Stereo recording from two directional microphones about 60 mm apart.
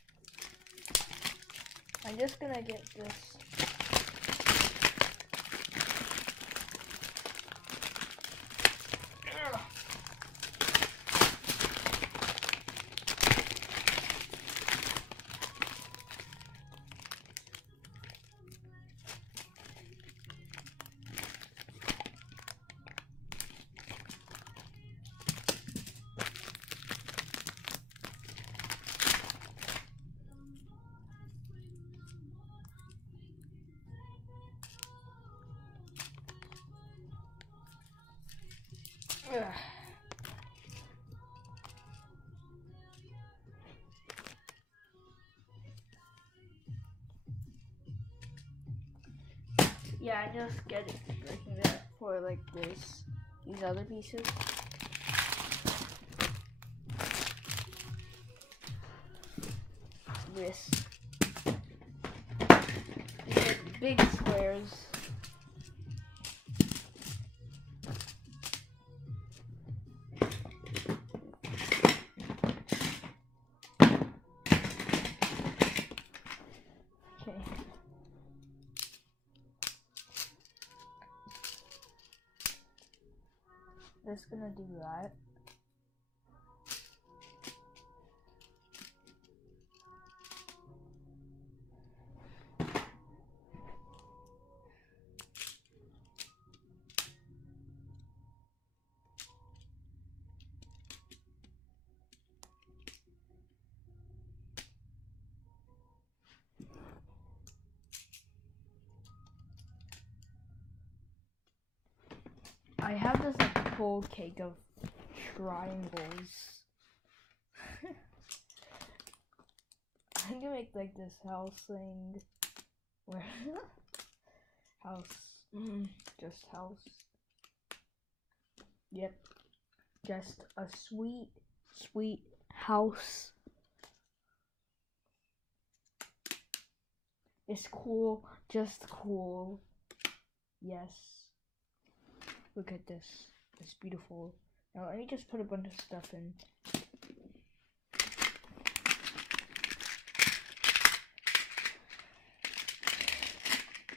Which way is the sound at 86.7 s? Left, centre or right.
Left.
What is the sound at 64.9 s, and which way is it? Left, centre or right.
Music, right.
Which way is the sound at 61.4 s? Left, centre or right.
Centre.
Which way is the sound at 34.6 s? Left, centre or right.
Left.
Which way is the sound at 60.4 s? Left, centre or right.
Centre.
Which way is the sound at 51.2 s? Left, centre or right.
Centre.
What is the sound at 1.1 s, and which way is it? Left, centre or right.
Crumpling, centre.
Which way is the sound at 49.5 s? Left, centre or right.
Centre.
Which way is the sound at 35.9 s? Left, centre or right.
Left.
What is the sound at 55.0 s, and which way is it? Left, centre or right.
Crumpling, right.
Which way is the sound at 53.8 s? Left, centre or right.
Centre.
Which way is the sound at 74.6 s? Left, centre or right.
Centre.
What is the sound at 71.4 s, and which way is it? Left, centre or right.
Thunk, centre.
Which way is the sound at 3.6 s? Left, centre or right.
Centre.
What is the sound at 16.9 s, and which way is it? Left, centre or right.
Typing, left.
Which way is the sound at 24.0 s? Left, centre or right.
Left.